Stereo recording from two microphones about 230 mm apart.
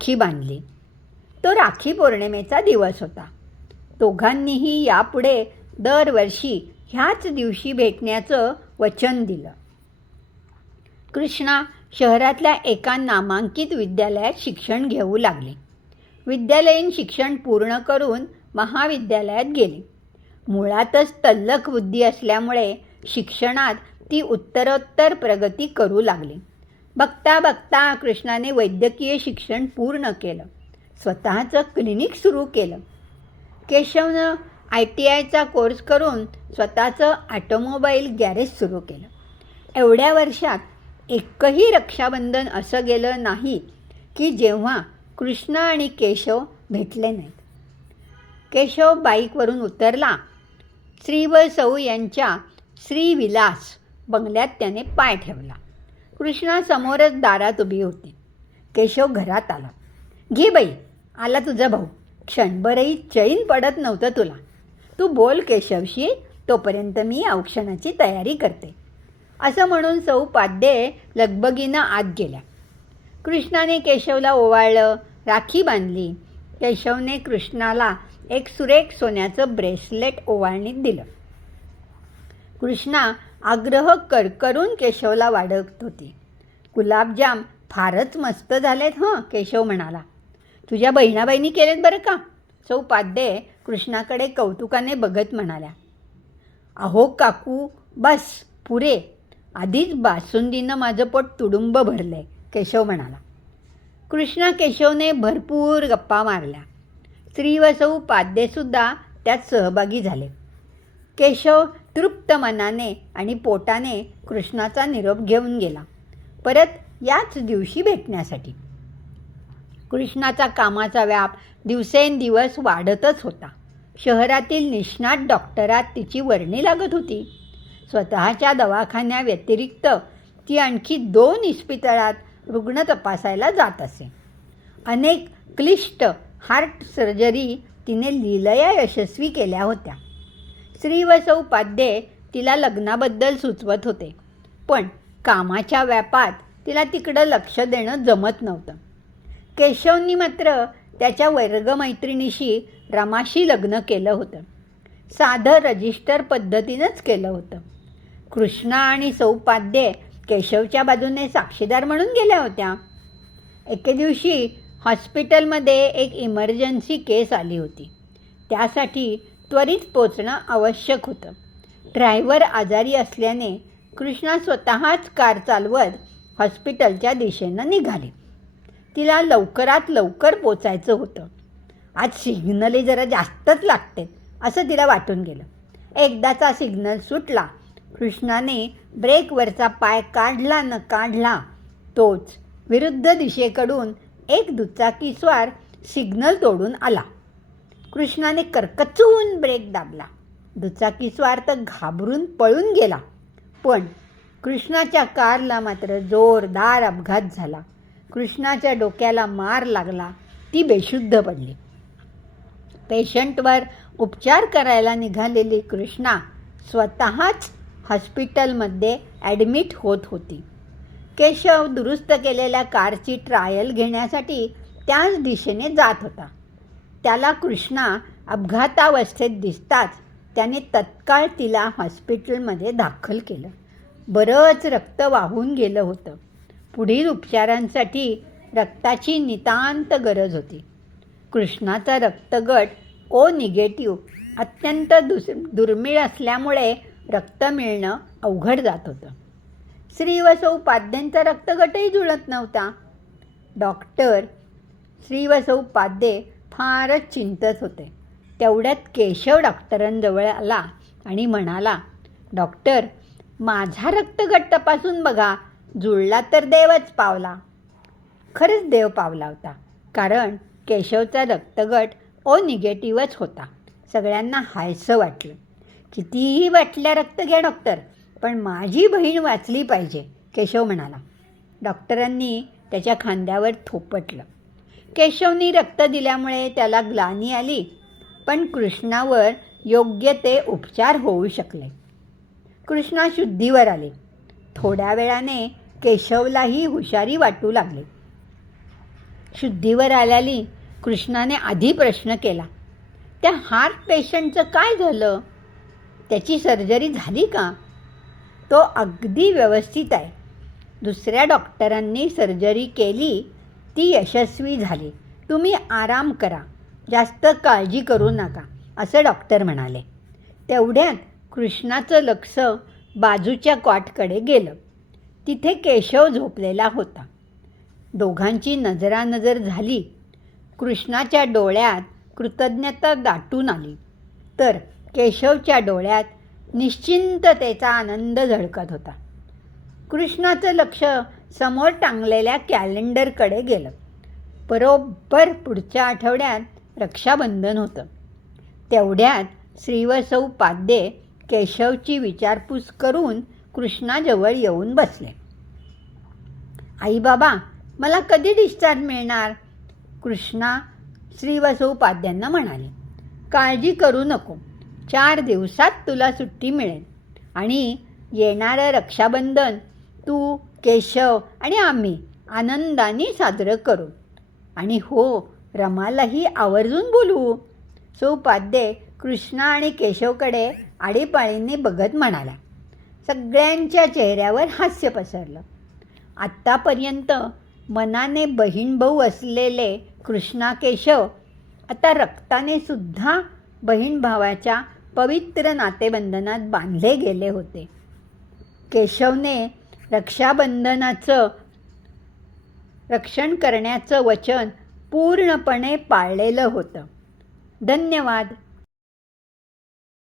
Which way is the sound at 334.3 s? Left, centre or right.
Centre.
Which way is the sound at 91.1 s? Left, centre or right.
Centre.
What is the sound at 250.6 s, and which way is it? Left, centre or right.
A woman's voice, centre.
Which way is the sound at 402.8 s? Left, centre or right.
Centre.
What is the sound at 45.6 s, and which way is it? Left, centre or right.
A woman's voice, centre.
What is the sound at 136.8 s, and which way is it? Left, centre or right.
A woman's voice, centre.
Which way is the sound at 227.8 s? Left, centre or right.
Centre.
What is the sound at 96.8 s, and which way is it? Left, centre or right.
A woman's voice, centre.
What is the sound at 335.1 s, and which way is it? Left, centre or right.
A woman's voice, centre.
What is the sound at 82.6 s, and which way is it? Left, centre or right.
A woman's voice, centre.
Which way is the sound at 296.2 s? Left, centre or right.
Centre.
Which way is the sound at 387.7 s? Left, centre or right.
Centre.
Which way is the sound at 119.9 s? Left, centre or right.
Centre.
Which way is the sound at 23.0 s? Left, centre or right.
Centre.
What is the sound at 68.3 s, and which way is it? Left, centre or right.
A woman's voice, centre.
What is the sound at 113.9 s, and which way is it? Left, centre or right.
A woman's voice, centre.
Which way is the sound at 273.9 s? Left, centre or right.
Centre.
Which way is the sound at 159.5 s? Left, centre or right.
Centre.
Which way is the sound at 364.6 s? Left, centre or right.
Centre.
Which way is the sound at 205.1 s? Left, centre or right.
Centre.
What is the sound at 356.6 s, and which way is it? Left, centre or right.
A woman's voice, centre.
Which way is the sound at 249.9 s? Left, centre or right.
Centre.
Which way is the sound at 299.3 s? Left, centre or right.
Centre.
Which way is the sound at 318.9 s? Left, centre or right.
Centre.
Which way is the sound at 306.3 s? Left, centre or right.
Centre.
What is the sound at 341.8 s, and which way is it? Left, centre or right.
A woman's voice, centre.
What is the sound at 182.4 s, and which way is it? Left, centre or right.
A woman's voice, centre.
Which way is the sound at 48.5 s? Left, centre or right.
Centre.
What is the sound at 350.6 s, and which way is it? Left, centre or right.
A woman's voice, centre.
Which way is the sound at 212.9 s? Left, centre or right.
Centre.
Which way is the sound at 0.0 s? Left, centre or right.
Centre.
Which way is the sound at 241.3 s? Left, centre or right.
Centre.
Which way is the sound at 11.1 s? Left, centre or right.
Centre.